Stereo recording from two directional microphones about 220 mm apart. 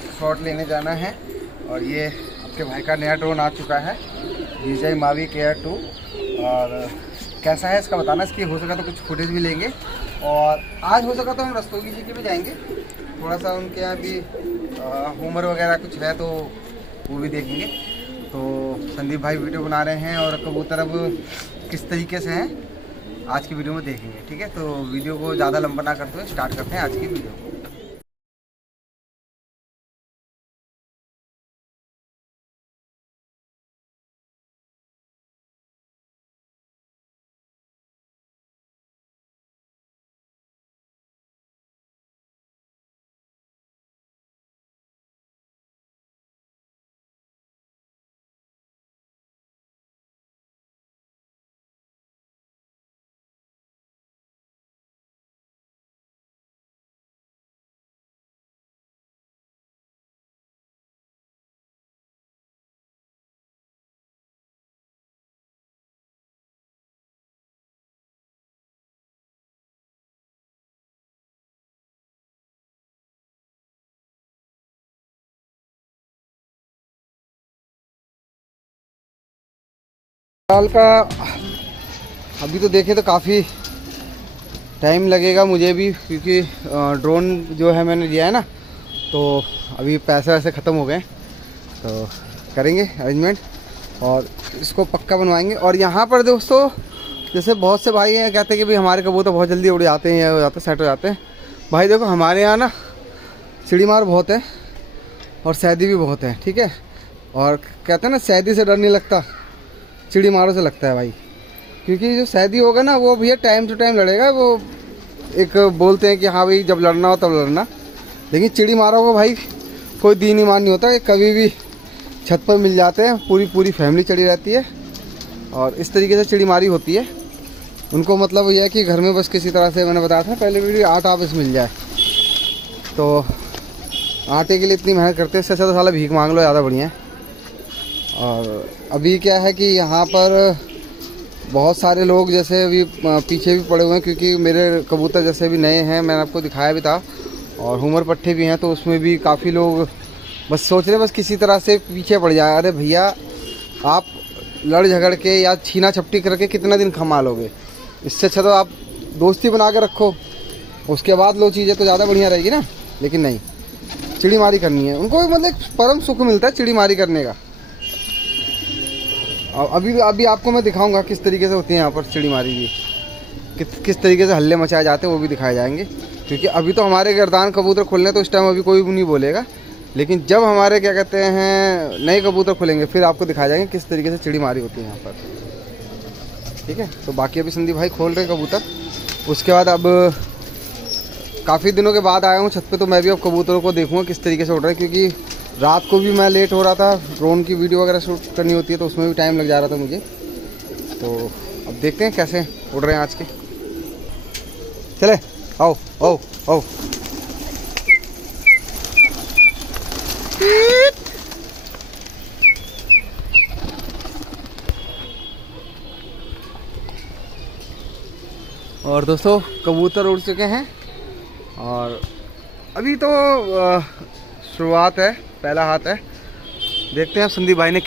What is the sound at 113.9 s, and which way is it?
Speech, 25° right (ahead or behind).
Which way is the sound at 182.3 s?
5° right (ahead or behind).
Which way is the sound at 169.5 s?
15° right (ahead or behind).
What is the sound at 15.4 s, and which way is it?
A man's voice, 5° left (ahead or behind).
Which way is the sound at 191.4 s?
5° right (ahead or behind).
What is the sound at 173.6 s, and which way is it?
Speech, 5° right (ahead or behind).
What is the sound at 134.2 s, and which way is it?
Speech, 20° right (ahead or behind).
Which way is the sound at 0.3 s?
Centre (ahead or behind).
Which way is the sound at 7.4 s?
5° left (ahead or behind).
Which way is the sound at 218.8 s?
30° right (ahead or behind).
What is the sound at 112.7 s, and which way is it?
Speech, 30° right (ahead or behind).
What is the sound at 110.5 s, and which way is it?
Speech, 45° right (ahead or behind).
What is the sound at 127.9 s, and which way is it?
Speech, 20° right (ahead or behind).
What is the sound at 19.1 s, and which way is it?
A man's voice, centre (ahead or behind).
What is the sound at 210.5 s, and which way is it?
Speech, 10° right (ahead or behind).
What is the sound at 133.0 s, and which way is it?
Speech, 15° right (ahead or behind).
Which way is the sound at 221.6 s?
10° right (ahead or behind).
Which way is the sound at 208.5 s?
10° right (ahead or behind).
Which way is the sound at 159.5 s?
15° right (ahead or behind).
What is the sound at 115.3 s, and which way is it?
Speech, 10° right (ahead or behind).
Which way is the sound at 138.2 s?
25° right (ahead or behind).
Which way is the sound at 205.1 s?
10° right (ahead or behind).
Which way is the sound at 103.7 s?
20° right (ahead or behind).